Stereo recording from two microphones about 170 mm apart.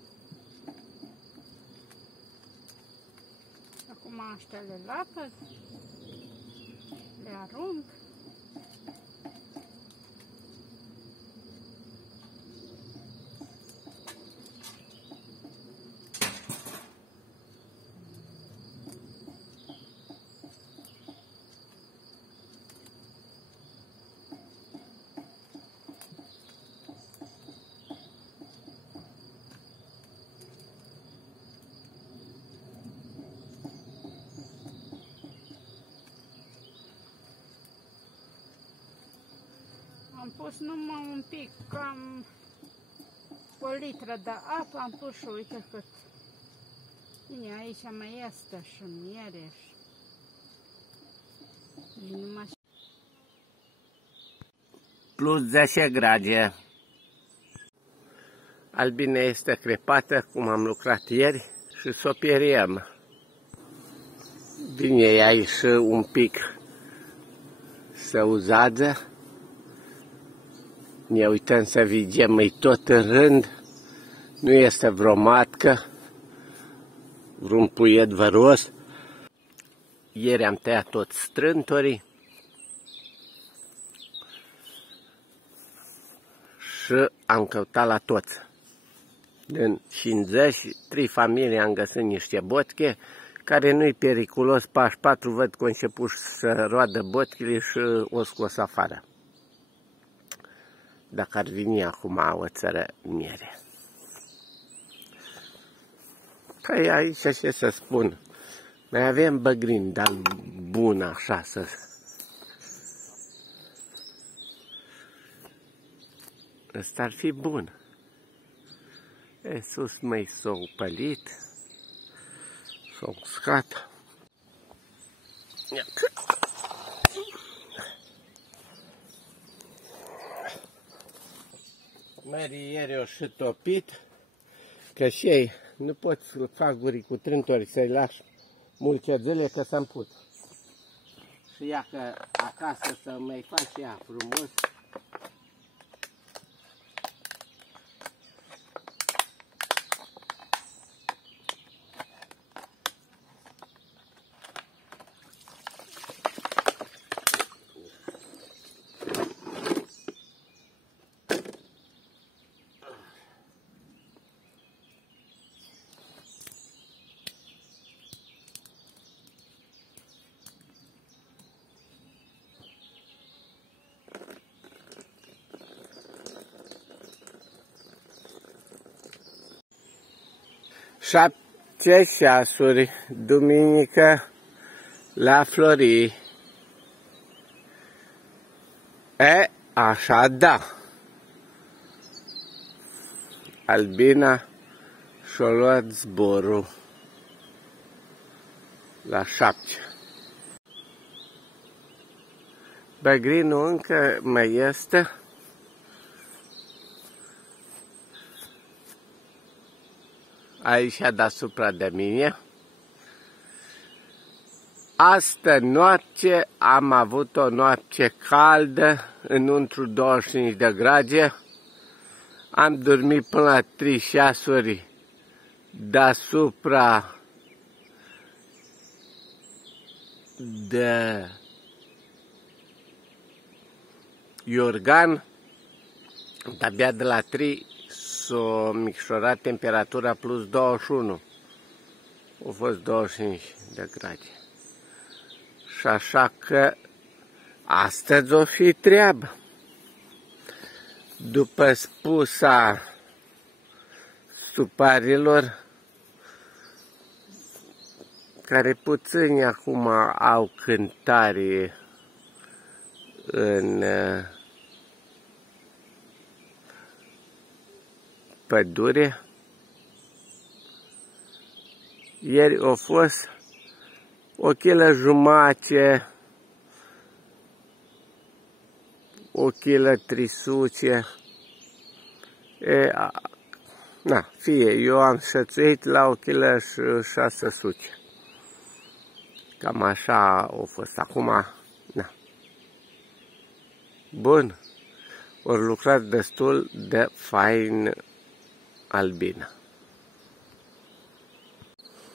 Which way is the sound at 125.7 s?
15° right (ahead or behind).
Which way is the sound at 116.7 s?
10° right (ahead or behind).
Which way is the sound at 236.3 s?
Centre (ahead or behind).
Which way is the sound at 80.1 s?
5° right (ahead or behind).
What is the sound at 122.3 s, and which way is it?
Bird, 25° right (ahead or behind).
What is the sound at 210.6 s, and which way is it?
Speech, centre (ahead or behind).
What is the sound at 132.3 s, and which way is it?
Speech, 60° left (ahead or behind).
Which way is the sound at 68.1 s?
20° right (ahead or behind).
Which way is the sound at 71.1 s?
25° right (ahead or behind).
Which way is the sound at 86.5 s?
5° right (ahead or behind).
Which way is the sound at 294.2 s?
5° right (ahead or behind).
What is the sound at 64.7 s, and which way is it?
Bird, 20° right (ahead or behind).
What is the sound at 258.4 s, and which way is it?
Speech, 15° right (ahead or behind).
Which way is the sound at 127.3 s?
10° right (ahead or behind).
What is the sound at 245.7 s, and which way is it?
Speech, 5° right (ahead or behind).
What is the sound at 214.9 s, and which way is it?
A man's voice, 10° right (ahead or behind).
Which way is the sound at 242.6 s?
5° right (ahead or behind).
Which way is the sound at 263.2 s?
5° right (ahead or behind).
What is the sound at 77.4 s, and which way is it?
Speech, 35° right (ahead or behind).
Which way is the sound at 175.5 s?
15° right (ahead or behind).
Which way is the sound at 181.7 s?
10° right (ahead or behind).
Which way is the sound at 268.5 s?
10° right (ahead or behind).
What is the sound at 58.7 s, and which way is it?
A man's voice, 10° right (ahead or behind).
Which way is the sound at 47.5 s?
Centre (ahead or behind).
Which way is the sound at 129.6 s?
Centre (ahead or behind).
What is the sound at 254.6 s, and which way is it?
Speech, 10° right (ahead or behind).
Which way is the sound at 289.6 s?
10° right (ahead or behind).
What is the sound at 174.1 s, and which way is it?
Roaring cats, 15° right (ahead or behind).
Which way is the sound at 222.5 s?
5° right (ahead or behind).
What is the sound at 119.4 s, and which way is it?
Speech, 10° right (ahead or behind).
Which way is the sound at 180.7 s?
Centre (ahead or behind).